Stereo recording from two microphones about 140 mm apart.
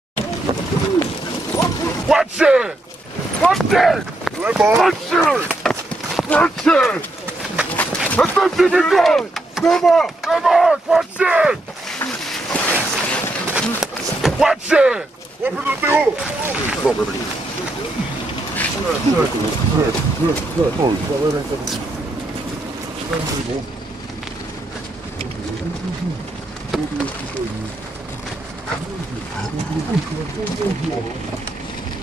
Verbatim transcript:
Watch it! Watch it! Watch it! Watch it! Attendez mes gars! Devant! Devant! Watch it! Watch it! Un peu de Théo! Non, mais oui.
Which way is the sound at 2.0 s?
5° right (ahead or behind).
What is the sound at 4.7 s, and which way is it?
Speech, centre (ahead or behind).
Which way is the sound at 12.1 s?
5° left (ahead or behind).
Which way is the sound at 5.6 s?
5° left (ahead or behind).